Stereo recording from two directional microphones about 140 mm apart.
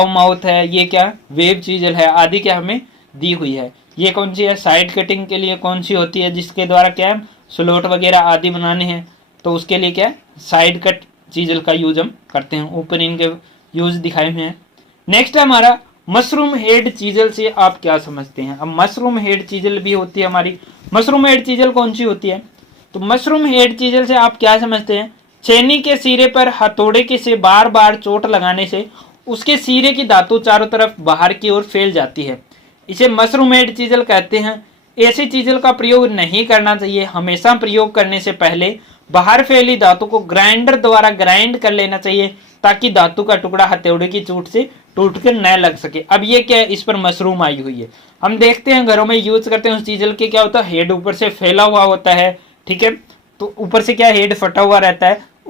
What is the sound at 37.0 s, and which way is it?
Speech, 40° left (ahead or behind).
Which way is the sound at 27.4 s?
45° left (ahead or behind).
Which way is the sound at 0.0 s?
35° left (ahead or behind).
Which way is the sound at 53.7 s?
25° left (ahead or behind).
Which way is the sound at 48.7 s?
40° left (ahead or behind).